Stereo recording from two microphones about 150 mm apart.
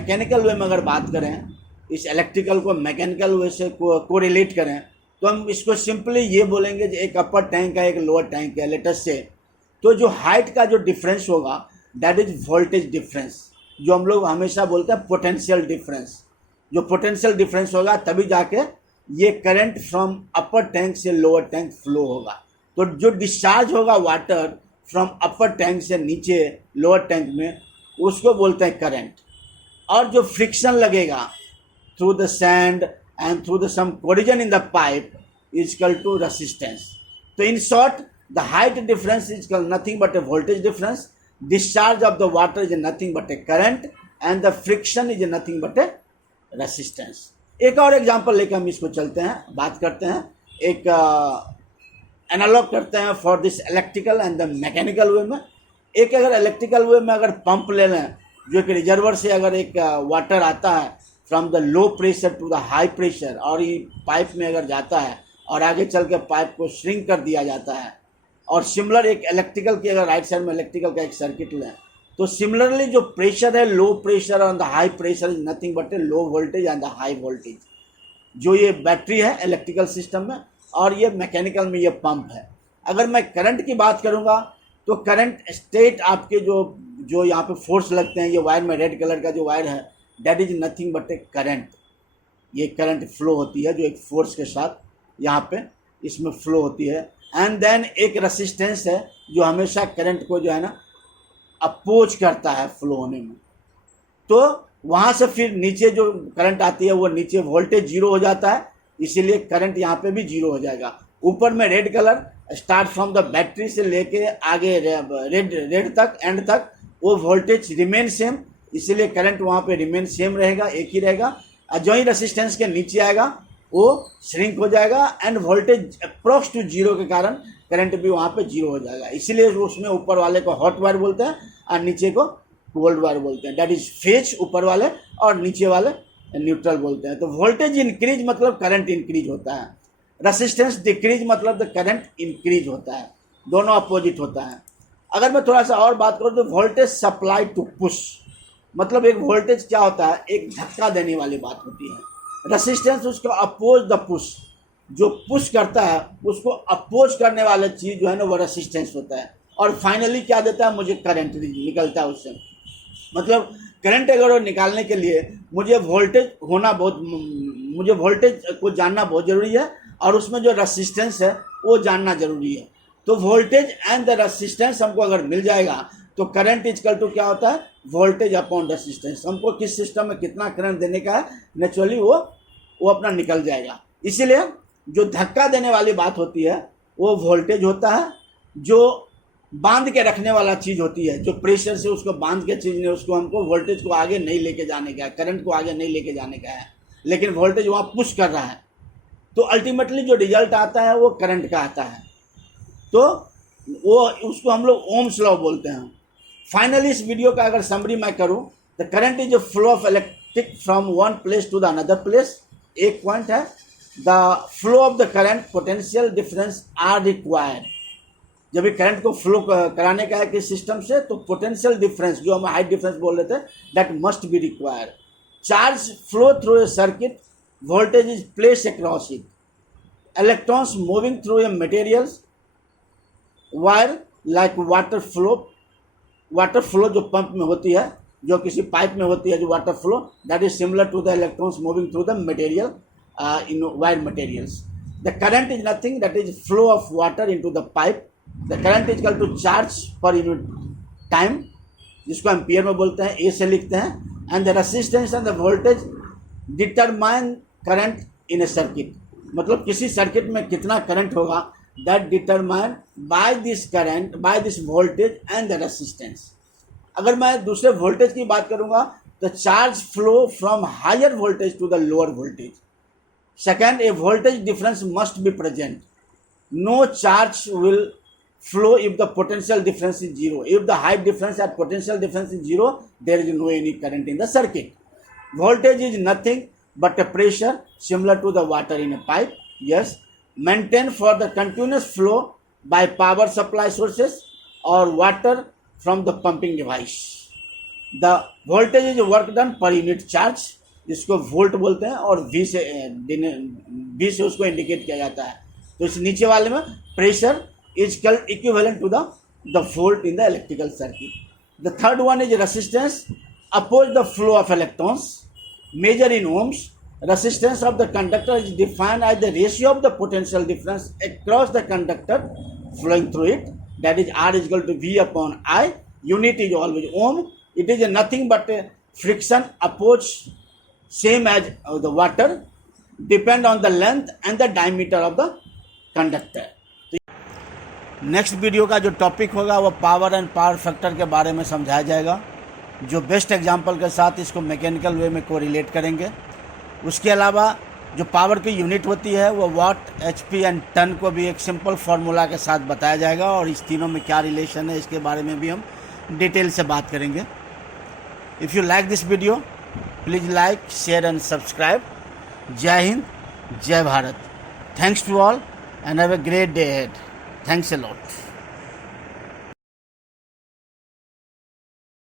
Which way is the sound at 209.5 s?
35° right (ahead or behind).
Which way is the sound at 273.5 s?
35° right (ahead or behind).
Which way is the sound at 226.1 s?
30° right (ahead or behind).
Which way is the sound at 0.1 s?
35° right (ahead or behind).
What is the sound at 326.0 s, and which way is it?
A man's voice, 40° right (ahead or behind).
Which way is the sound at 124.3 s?
40° right (ahead or behind).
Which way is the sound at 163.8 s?
45° right (ahead or behind).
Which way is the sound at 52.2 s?
40° right (ahead or behind).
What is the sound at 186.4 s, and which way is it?
Speech, 40° right (ahead or behind).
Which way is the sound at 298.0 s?
35° right (ahead or behind).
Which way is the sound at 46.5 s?
35° right (ahead or behind).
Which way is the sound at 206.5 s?
45° right (ahead or behind).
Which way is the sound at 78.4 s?
35° right (ahead or behind).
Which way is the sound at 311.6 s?
35° right (ahead or behind).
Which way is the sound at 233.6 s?
35° right (ahead or behind).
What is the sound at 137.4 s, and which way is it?
Speech, 35° right (ahead or behind).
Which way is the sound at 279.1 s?
35° right (ahead or behind).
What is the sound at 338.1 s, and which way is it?
A man's voice, 5° right (ahead or behind).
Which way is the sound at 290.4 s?
35° right (ahead or behind).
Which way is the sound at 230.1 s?
35° right (ahead or behind).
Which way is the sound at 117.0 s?
35° right (ahead or behind).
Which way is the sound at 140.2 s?
35° right (ahead or behind).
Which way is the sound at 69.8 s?
40° right (ahead or behind).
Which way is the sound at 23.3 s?
40° right (ahead or behind).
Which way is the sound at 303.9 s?
35° right (ahead or behind).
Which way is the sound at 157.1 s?
40° right (ahead or behind).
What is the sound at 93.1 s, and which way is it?
Speech, 35° right (ahead or behind).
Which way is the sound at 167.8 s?
40° right (ahead or behind).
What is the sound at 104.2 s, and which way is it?
Speech, 35° right (ahead or behind).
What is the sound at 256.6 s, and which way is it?
A man's voice, 35° right (ahead or behind).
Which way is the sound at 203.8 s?
30° right (ahead or behind).